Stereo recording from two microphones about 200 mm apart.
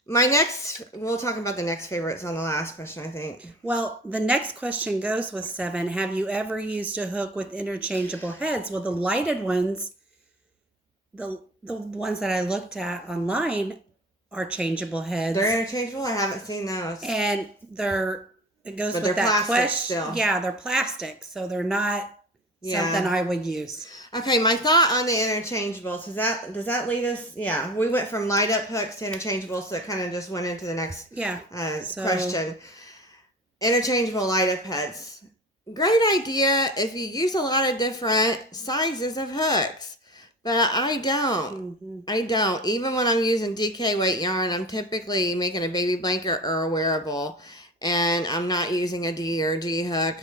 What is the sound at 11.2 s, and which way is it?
A woman's voice, 5° right (ahead or behind).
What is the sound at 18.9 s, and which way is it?
A woman's voice, 20° left (ahead or behind).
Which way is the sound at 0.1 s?
15° left (ahead or behind).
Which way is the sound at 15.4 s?
15° left (ahead or behind).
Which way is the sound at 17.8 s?
5° right (ahead or behind).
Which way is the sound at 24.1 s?
20° left (ahead or behind).